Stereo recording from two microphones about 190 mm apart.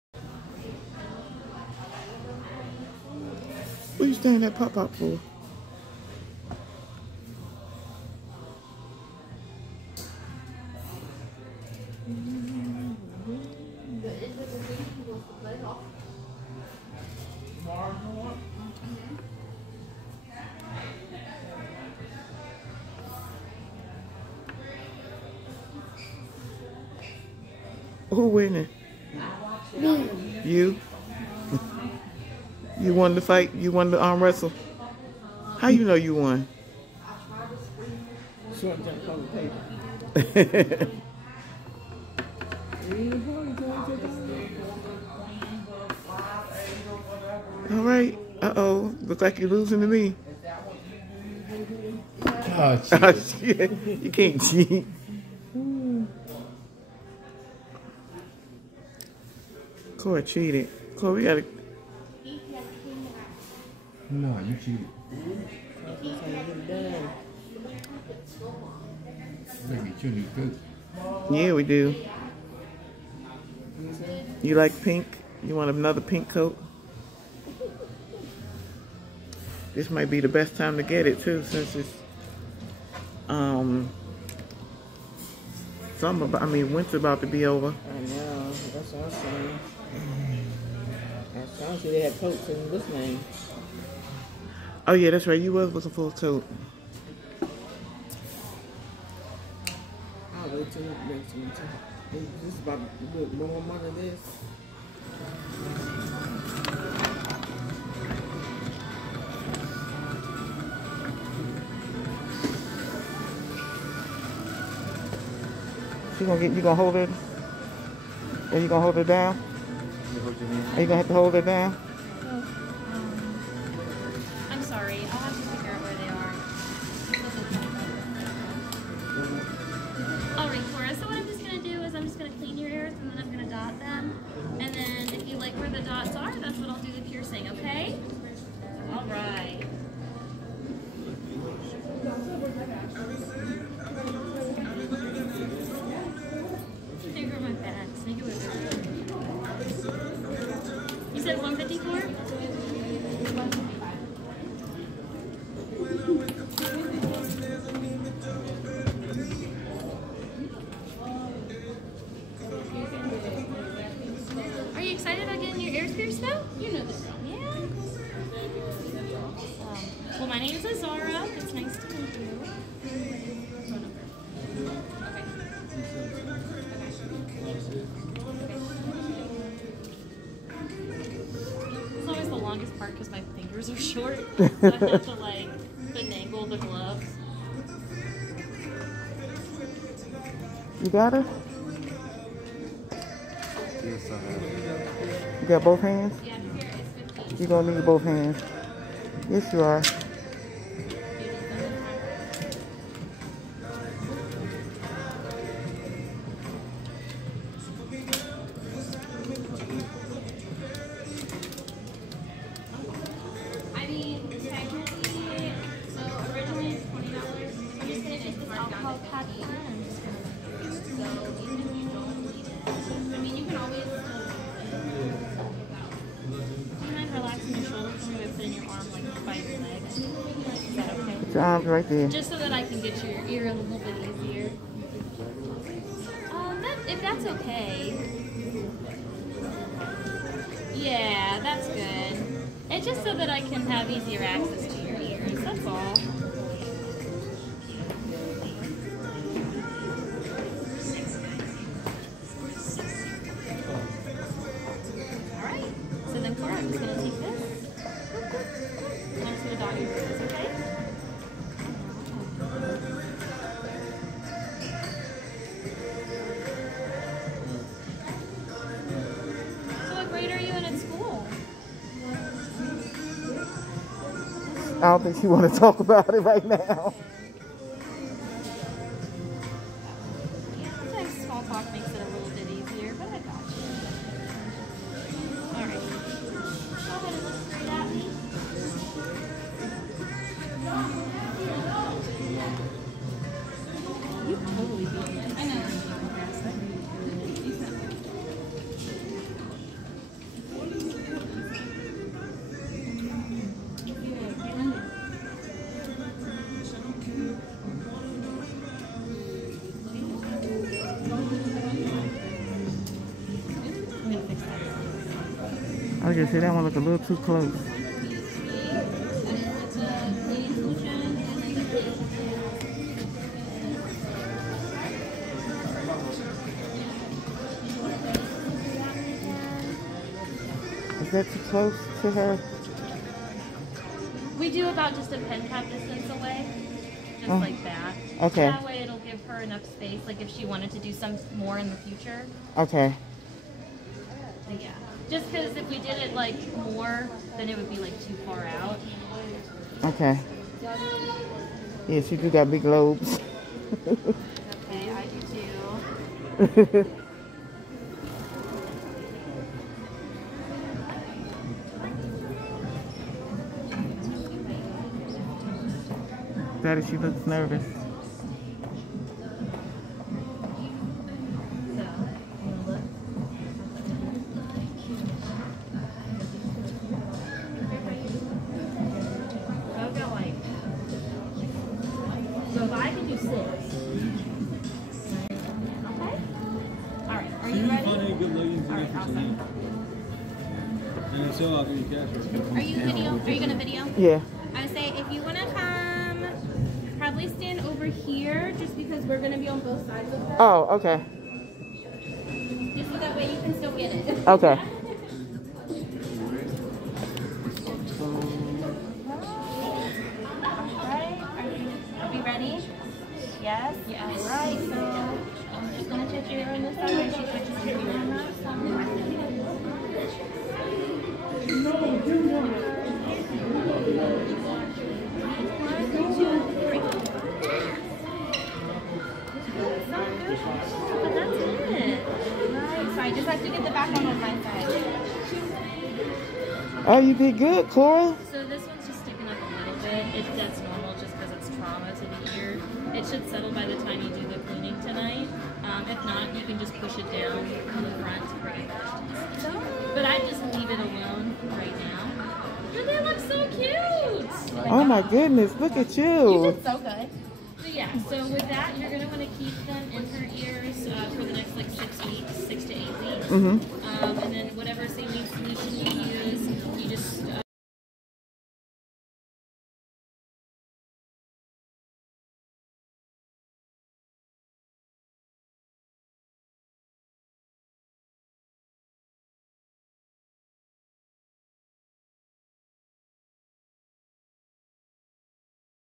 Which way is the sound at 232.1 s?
5° right (ahead or behind).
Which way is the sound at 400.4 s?
25° right (ahead or behind).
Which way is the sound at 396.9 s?
Centre (ahead or behind).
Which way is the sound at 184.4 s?
15° left (ahead or behind).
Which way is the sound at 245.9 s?
45° left (ahead or behind).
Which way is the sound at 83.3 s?
5° left (ahead or behind).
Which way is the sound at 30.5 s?
5° right (ahead or behind).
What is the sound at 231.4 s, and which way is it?
A woman's voice, 15° left (ahead or behind).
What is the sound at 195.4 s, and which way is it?
Speech, 15° left (ahead or behind).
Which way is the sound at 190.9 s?
20° left (ahead or behind).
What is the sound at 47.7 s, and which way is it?
A woman's voice, 5° right (ahead or behind).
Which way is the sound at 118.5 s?
15° left (ahead or behind).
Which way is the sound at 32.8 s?
Centre (ahead or behind).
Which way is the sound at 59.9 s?
10° right (ahead or behind).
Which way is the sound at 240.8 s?
5° right (ahead or behind).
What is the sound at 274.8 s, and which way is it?
Speech, 15° left (ahead or behind).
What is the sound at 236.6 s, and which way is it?
Chatter, centre (ahead or behind).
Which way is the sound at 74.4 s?
10° right (ahead or behind).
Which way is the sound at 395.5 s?
Centre (ahead or behind).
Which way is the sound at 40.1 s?
10° right (ahead or behind).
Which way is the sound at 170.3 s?
5° right (ahead or behind).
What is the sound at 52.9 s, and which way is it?
Speech, 5° right (ahead or behind).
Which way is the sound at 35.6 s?
5° left (ahead or behind).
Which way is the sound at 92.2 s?
40° left (ahead or behind).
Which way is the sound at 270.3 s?
5° right (ahead or behind).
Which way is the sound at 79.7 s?
5° left (ahead or behind).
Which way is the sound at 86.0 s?
10° left (ahead or behind).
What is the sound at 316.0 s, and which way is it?
Speech, 10° left (ahead or behind).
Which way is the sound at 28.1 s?
10° right (ahead or behind).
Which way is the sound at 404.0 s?
15° right (ahead or behind).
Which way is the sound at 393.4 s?
Centre (ahead or behind).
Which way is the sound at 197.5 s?
15° left (ahead or behind).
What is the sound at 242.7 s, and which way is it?
A woman's voice, 5° right (ahead or behind).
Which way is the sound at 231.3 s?
15° left (ahead or behind).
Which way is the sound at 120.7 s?
20° left (ahead or behind).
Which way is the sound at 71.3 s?
5° right (ahead or behind).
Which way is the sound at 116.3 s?
15° left (ahead or behind).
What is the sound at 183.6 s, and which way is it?
Speech, 5° right (ahead or behind).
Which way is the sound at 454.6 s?
15° left (ahead or behind).